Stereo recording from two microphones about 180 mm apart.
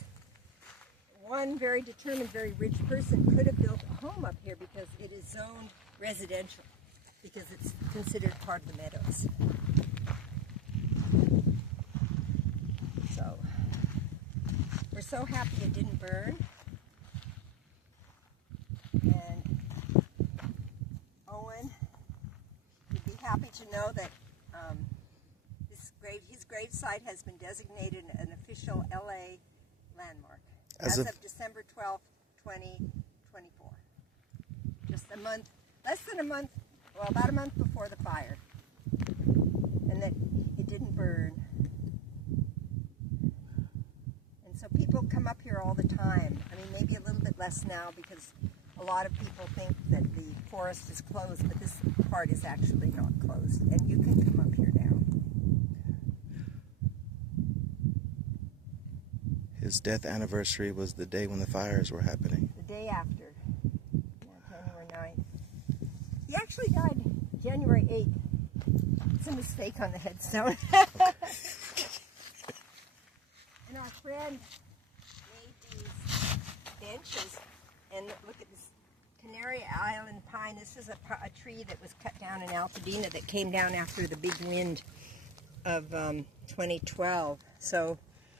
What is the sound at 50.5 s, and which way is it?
Speech, 10° left (ahead or behind).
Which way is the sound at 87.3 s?
15° right (ahead or behind).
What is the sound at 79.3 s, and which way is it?
Speech, 15° right (ahead or behind).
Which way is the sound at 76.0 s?
5° right (ahead or behind).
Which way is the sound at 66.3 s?
15° left (ahead or behind).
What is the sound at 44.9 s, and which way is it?
Speech, 15° left (ahead or behind).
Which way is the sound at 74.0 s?
25° right (ahead or behind).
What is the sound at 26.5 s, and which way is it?
Speech, 20° left (ahead or behind).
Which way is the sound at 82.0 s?
15° right (ahead or behind).